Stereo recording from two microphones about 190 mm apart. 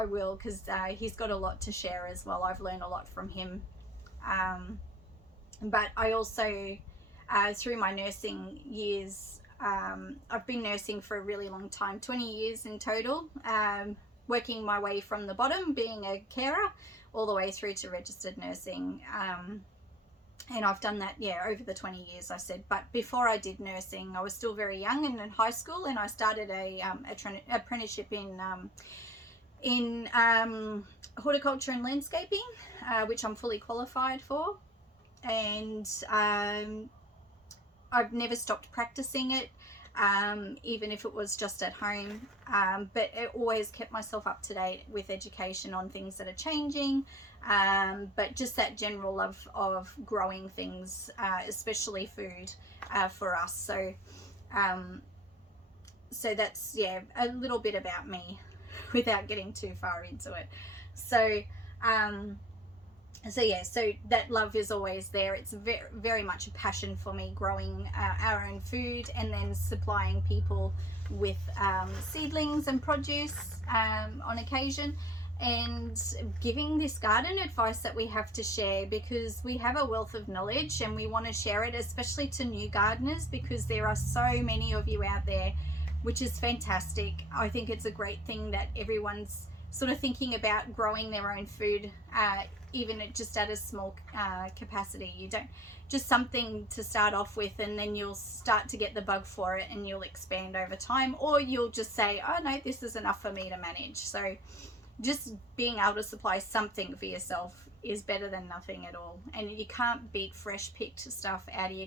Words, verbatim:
I will, because uh, he's got a lot to share as well. I've learned a lot from him. Um, but I also, uh, through my nursing years, um, I've been nursing for a really long time, twenty years in total, um, working my way from the bottom, being a carer, all the way through to registered nursing. Um, and I've done that, yeah, over the twenty years I said. But before I did nursing, I was still very young and in high school, and I started a, um, a tra- apprenticeship in, um, in um, horticulture and landscaping, uh, which I'm fully qualified for. And um, I've never stopped practicing it, um, even if it was just at home, um, but it always kept myself up to date with education on things that are changing, um, but just that general of, of growing things, uh, especially food uh, for us. So um, so that's, yeah, a little bit about me without getting too far into it. So um, So yeah, so that love is always there. It's very, very much a passion for me, growing uh, our own food and then supplying people with um, seedlings and produce um, on occasion, and giving this garden advice that we have to share, because we have a wealth of knowledge and we want to share it, especially to new gardeners, because there are so many of you out there, which is fantastic. I think it's a great thing that everyone's sort of thinking about growing their own food, uh, even at just at a small uh, capacity. You don't, just something to start off with, and then you'll start to get the bug for it and you'll expand over time, or you'll just say, oh no, this is enough for me to manage. So just being able to supply something for yourself is better than nothing at all. And you can't beat fresh picked stuff out of your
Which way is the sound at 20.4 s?
15° left (ahead or behind).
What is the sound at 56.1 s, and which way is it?
A woman's voice, 15° left (ahead or behind).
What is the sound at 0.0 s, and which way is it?
Speech, 15° left (ahead or behind).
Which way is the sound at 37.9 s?
15° left (ahead or behind).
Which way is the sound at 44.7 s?
15° left (ahead or behind).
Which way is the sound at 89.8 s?
15° left (ahead or behind).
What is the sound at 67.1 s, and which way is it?
A woman's voice, 20° left (ahead or behind).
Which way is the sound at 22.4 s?
15° left (ahead or behind).